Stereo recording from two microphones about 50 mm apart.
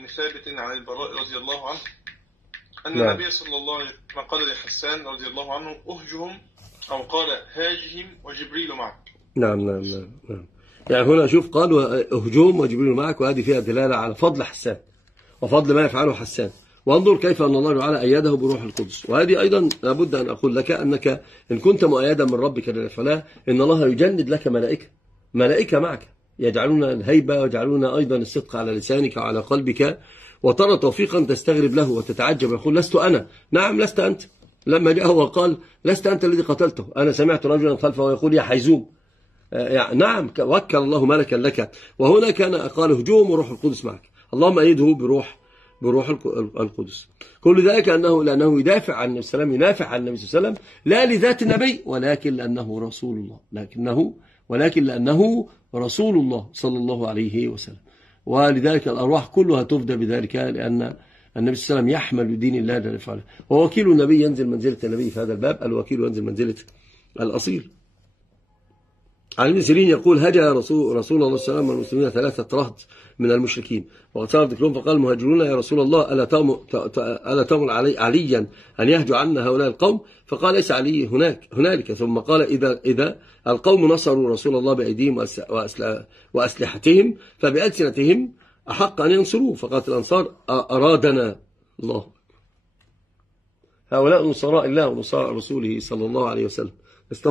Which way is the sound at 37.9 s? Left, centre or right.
Left.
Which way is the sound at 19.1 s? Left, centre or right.
Left.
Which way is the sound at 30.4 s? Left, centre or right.
Left.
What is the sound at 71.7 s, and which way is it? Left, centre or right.
A man's voice, left.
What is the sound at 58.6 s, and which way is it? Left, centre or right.
A man's voice, left.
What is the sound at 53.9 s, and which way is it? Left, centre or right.
A man's voice, left.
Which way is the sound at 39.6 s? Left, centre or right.
Left.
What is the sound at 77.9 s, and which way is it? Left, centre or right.
Speech, left.